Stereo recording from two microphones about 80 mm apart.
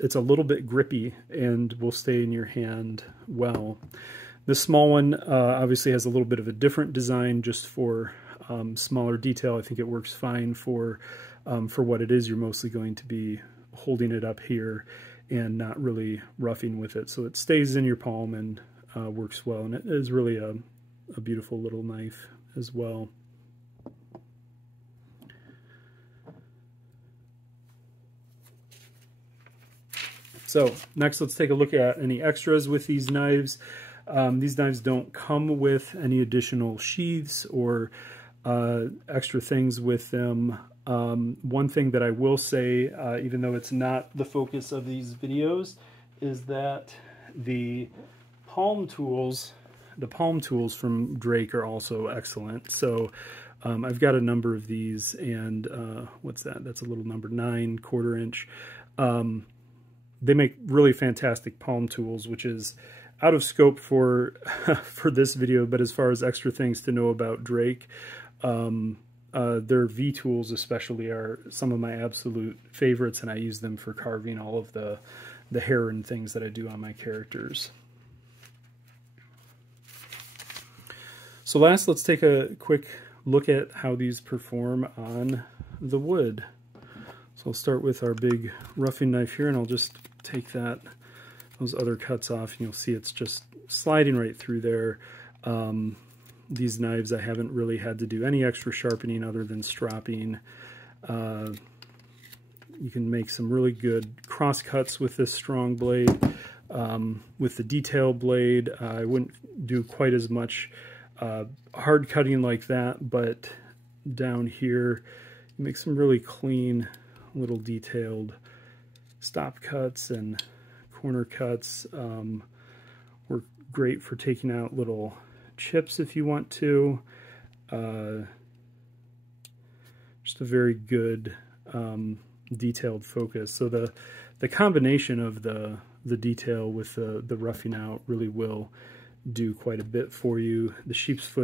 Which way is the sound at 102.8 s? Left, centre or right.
Right.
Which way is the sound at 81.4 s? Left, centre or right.
Right.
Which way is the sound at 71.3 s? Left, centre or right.
Right.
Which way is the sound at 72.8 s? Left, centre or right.
Centre.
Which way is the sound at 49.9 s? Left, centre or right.
Right.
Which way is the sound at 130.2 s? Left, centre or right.
Right.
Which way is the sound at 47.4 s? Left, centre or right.
Centre.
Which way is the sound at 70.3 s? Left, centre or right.
Centre.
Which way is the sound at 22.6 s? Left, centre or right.
Right.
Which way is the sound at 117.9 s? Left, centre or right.
Right.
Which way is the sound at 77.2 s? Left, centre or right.
Right.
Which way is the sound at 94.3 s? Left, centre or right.
Right.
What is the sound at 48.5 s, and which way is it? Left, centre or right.
Speech, centre.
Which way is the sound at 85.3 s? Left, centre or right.
Right.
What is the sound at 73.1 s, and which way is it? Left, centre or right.
Speech, right.